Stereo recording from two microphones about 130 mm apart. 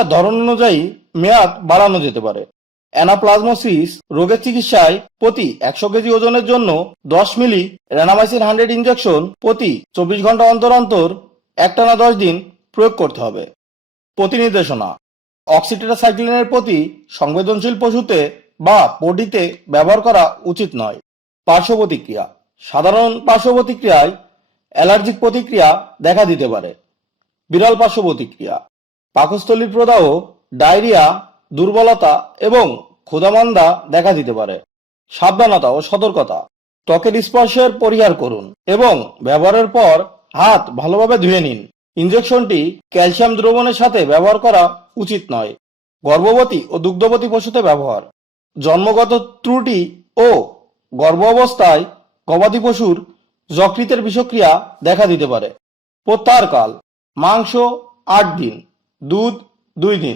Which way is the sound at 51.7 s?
55° right (ahead or behind).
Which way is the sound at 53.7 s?
60° right (ahead or behind).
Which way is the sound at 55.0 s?
55° right (ahead or behind).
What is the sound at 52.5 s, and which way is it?
A man's voice, 55° right (ahead or behind).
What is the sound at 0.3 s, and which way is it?
A man's voice, 60° right (ahead or behind).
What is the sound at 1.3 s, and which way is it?
A man's voice, 50° right (ahead or behind).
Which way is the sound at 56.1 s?
35° right (ahead or behind).